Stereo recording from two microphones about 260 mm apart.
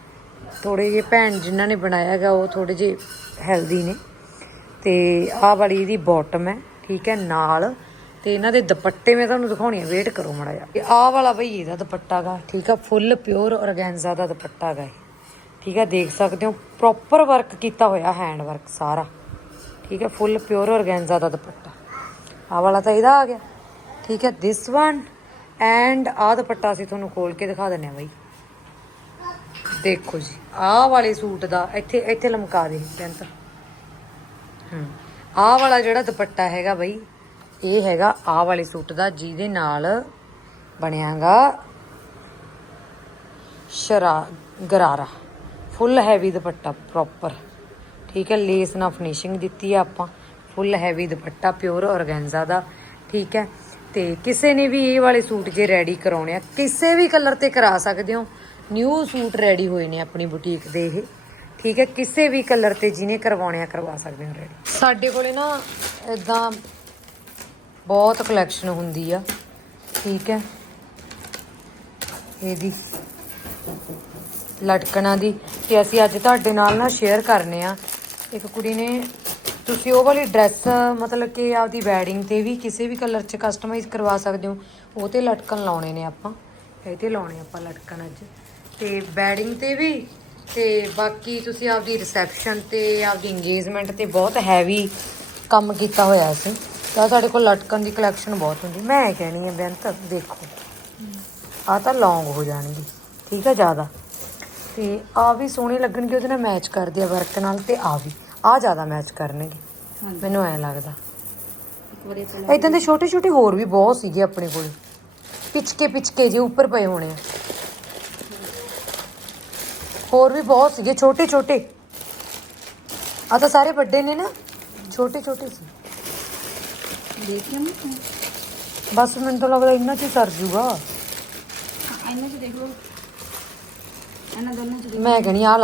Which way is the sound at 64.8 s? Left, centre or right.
Right.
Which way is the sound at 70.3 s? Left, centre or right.
Centre.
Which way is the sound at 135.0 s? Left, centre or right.
Centre.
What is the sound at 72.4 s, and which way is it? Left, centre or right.
Speech, centre.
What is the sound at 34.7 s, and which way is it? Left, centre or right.
A woman's voice, centre.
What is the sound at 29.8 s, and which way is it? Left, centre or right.
A woman's voice, centre.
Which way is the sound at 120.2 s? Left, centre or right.
Centre.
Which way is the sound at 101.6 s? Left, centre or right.
Centre.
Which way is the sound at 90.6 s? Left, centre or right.
Centre.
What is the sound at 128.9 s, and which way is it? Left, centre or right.
Speech, centre.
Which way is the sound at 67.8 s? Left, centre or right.
Centre.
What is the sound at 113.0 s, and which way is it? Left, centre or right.
Speech, centre.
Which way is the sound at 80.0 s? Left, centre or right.
Centre.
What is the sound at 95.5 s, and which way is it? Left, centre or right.
A woman's voice, centre.